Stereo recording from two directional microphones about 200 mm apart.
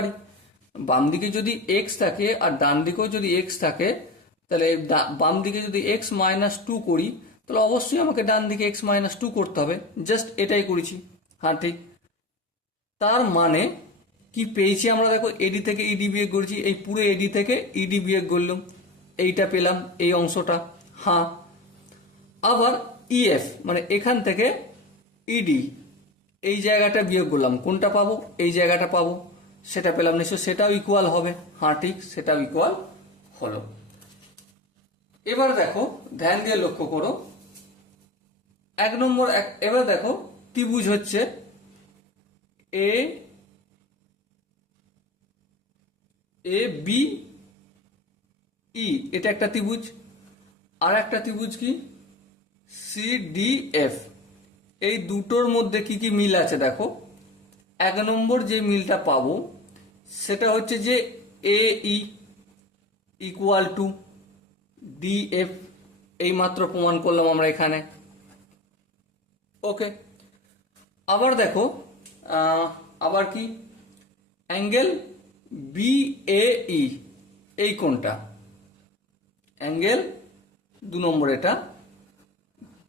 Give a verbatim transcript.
বাম দিকে যদি এক্স থাকে আর ডান দিকেও যদি এক্স থাকে, তাহলে বাম দিকে যদি এক্স মাইনাস টু করি তাহলে অবশ্যই আমাকে ডান দিকে এক্স মাইনাস টু করতে হবে। জাস্ট এটাই করেছি। হ্যাঁ ঠিক। তার মানে কি পেয়েছি আমরা, দেখো এডি থেকে ইডি বিয়োগ করেছি, এই পুরো এডি থেকে ইডি বিয়োগ করলাম, এইটা পেলাম এই অংশটা। হ্যাঁ, আবার ইএফ মানে এখান থেকে ইডি এই জায়গাটা বিয়োগ করলাম, কোনটা পাবো, এই জায়গাটা পাবো, সেটা পেলাম নিশ্চয়, সেটাও ইকুয়াল হবে। হ্যাঁ ঠিক, সেটাও ইকুয়াল হলো। এবার দেখো ধ্যান দিয়ে লক্ষ্য করো, এক নম্বর এবার দেখো ত্রিভুজ হচ্ছে এ এ বি ই, এটা একটা ত্রিভুজ। আর একটা ত্রিভুজ কি সি ডি এফ। এই দুটোর মধ্যে কি কি মিল আছে দেখো, এক নম্বর যে মিলটা পাবো সেটা হচ্ছে যে এ E equal to D F, এই মাত্র প্রমাণ করলাম আমরা এখানে। ওকে, আবার দেখো আবার কি অ্যাঙ্গেল বি এ ই, এই কোনটা অ্যাঙ্গেল দু নম্বর, এটা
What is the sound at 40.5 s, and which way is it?
A man's voice, 35° left (ahead or behind).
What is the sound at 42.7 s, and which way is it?
A man's voice, 35° left (ahead or behind).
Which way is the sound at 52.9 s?
30° left (ahead or behind).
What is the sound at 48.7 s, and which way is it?
A man's voice, 35° left (ahead or behind).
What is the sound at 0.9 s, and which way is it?
Speech, 40° left (ahead or behind).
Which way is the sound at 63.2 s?
30° left (ahead or behind).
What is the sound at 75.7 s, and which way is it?
A man's voice, 40° left (ahead or behind).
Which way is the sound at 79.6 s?
35° left (ahead or behind).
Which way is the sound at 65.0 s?
35° left (ahead or behind).